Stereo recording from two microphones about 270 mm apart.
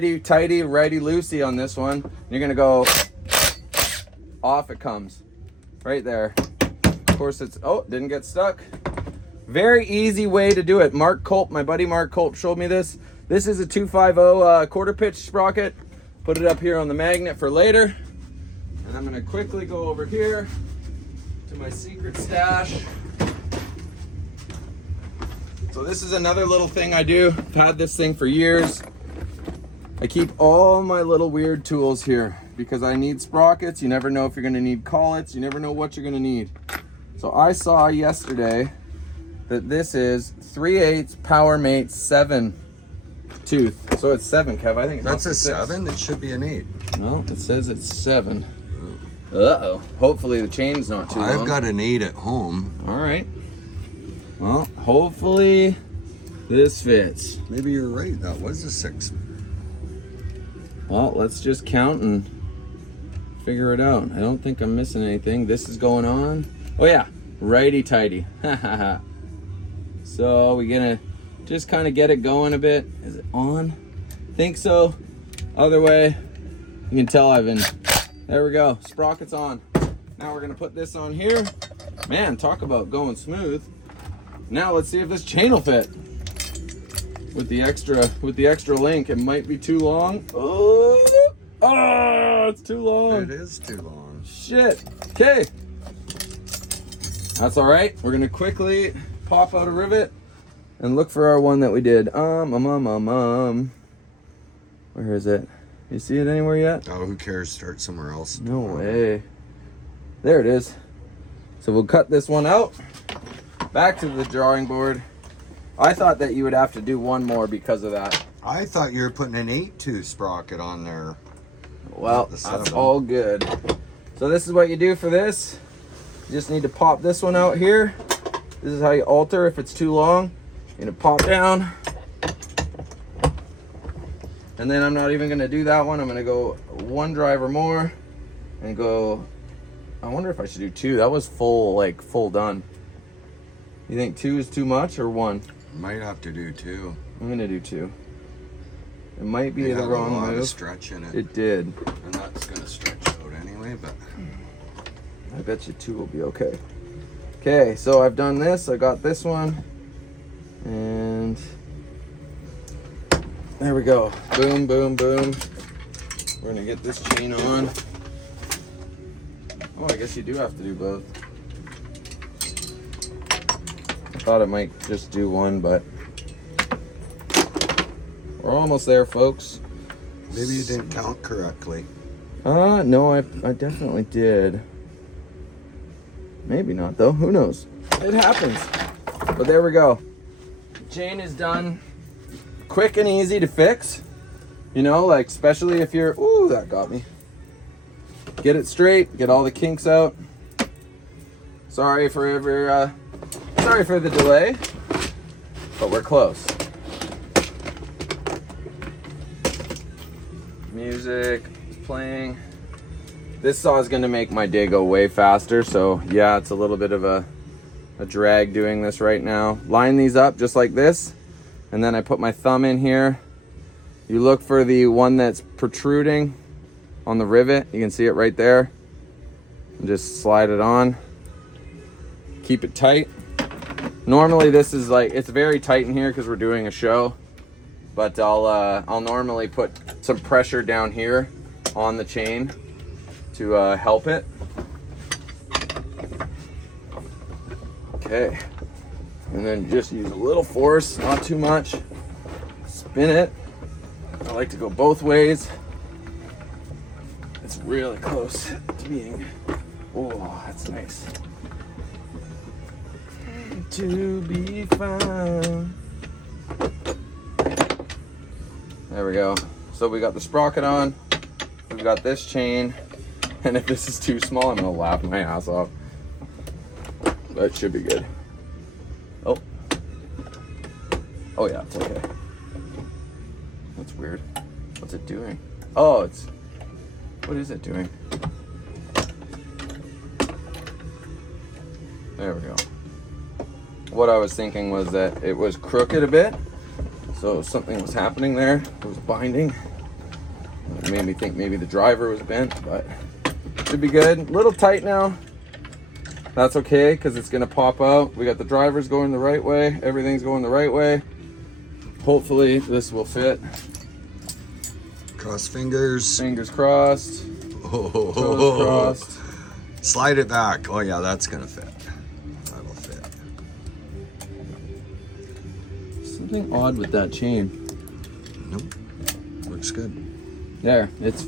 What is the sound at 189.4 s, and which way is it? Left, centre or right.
Speech, centre.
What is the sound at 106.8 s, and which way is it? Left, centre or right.
Speech, centre.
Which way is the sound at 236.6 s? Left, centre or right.
Centre.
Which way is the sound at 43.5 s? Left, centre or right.
Centre.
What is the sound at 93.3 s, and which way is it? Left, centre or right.
Speech, centre.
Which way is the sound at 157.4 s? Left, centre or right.
Centre.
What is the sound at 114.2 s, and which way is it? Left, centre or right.
Speech, centre.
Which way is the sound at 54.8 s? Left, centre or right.
Left.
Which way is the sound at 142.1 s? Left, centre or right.
Centre.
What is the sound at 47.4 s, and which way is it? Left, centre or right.
Speech, left.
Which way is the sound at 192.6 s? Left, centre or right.
Centre.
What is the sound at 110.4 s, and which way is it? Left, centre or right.
Speech, centre.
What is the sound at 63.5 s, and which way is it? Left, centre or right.
Speech, left.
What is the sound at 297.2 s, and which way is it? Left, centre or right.
Speech, centre.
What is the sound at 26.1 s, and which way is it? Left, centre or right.
Speech, centre.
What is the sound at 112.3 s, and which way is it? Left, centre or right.
Speech, left.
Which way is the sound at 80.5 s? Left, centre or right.
Left.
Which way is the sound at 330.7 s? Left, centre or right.
Centre.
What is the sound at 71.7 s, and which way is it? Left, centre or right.
Speech, left.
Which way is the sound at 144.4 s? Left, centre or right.
Centre.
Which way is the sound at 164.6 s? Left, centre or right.
Centre.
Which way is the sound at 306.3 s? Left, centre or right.
Centre.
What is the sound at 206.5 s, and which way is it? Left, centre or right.
Typing, centre.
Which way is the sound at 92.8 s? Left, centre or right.
Left.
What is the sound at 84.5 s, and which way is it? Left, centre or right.
Speech, left.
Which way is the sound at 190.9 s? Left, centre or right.
Centre.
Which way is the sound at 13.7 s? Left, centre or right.
Centre.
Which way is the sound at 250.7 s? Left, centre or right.
Centre.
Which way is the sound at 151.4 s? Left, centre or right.
Centre.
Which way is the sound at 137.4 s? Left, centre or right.
Centre.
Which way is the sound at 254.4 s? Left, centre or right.
Centre.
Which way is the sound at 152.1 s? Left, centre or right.
Centre.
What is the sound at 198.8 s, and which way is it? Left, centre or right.
Speech, centre.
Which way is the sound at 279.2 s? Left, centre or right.
Centre.